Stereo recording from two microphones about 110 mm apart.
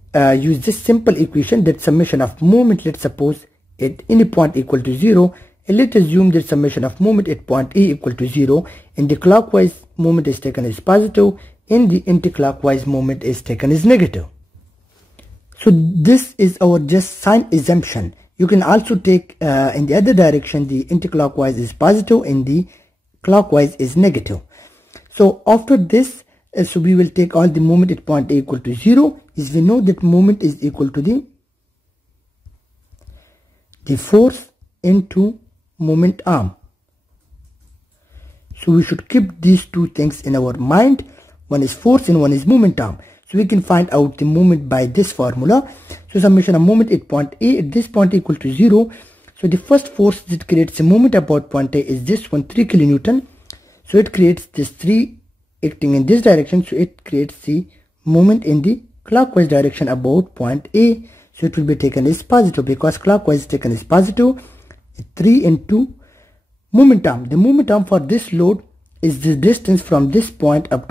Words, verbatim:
uh, use this simple equation that summation of moment, let's suppose at any point equal to zero, and let's assume that summation of moment at point A equal to zero, and the clockwise moment is taken as positive and the anti-clockwise moment is taken as negative. So this is our just sign assumption. You can also take uh, in the other direction, the anti-clockwise is positive and the clockwise is negative. So after this, uh, so we will take all the moment at point A equal to zero, is we know that moment is equal to the the force into moment arm. So we should keep these two things in our mind. One is force and one is moment arm. So we can find out the moment by this formula. So summation of moment at point A at this point equal to zero. So the first force that creates a moment about point A is this one, three kilonewton. So it creates this three acting in this direction. So it creates the moment in the clockwise direction about point A. So it will be taken as positive because clockwise is taken as positive. three into moment arm. The moment arm for this load is the distance from this point up to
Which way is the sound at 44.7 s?
25° left (ahead or behind).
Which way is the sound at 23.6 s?
25° left (ahead or behind).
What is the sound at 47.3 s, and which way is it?
Speech, 15° left (ahead or behind).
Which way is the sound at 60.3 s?
15° left (ahead or behind).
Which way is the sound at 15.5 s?
20° left (ahead or behind).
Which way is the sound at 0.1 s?
20° left (ahead or behind).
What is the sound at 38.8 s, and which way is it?
Speech, 20° left (ahead or behind).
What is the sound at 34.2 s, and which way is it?
Speech, 20° left (ahead or behind).